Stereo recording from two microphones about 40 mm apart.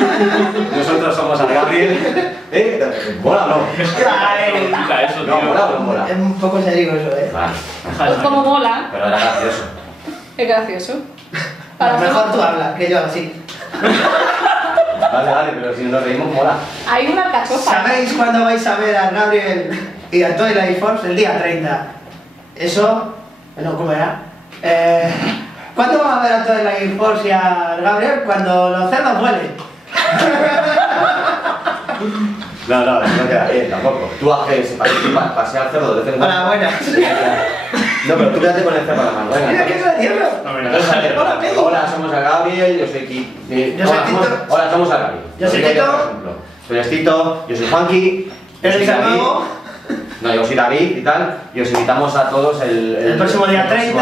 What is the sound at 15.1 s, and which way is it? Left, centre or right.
A man's voice, centre.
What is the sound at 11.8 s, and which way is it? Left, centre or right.
A woman's voice, centre.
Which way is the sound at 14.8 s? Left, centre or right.
Right.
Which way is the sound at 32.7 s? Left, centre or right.
Centre.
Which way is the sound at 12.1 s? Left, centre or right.
Centre.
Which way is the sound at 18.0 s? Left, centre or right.
Centre.